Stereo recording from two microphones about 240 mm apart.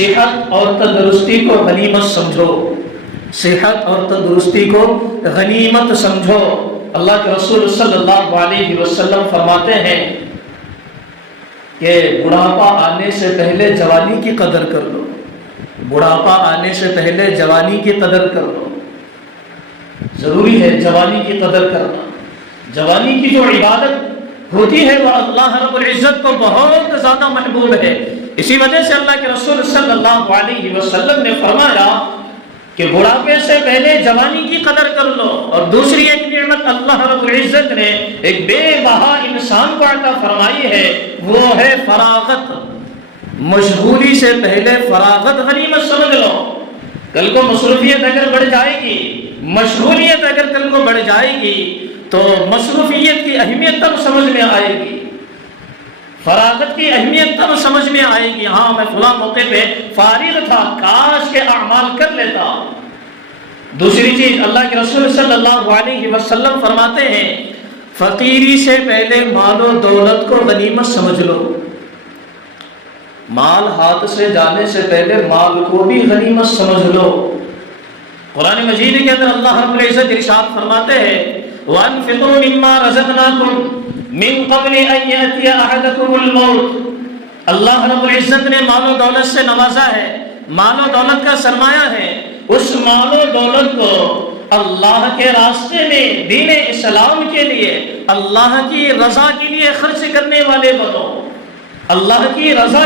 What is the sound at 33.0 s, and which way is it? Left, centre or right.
Speech, left.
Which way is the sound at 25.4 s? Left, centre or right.
Left.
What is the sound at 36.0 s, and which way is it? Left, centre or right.
A man's voice, left.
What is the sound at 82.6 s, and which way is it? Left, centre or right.
A man's voice, left.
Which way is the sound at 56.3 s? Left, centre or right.
Left.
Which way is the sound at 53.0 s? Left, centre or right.
Left.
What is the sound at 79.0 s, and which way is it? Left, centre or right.
A man's voice, left.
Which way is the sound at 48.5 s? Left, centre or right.
Left.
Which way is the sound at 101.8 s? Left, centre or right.
Left.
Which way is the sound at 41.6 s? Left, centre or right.
Left.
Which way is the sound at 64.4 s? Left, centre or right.
Left.